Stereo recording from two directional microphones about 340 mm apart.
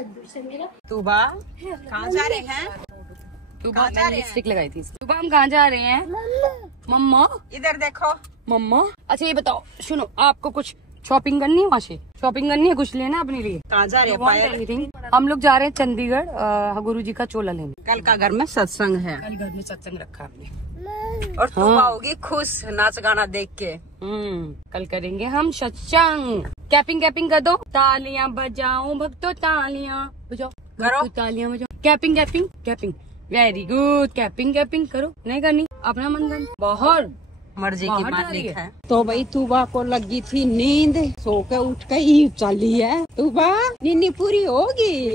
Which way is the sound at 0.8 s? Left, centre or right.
Centre.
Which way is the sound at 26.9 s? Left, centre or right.
Centre.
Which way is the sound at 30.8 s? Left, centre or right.
Centre.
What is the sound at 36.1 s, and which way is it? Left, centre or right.
A woman's voice, centre.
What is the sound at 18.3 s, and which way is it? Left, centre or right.
Speech, centre.